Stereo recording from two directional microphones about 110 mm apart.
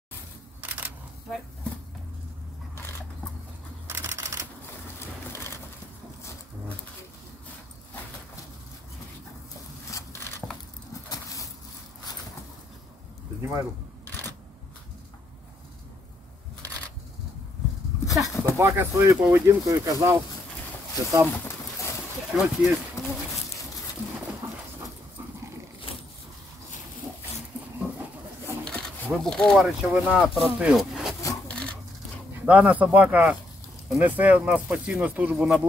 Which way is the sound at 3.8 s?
20° right (ahead or behind).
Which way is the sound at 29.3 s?
5° left (ahead or behind).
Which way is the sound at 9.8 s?
30° left (ahead or behind).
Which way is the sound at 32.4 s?
15° right (ahead or behind).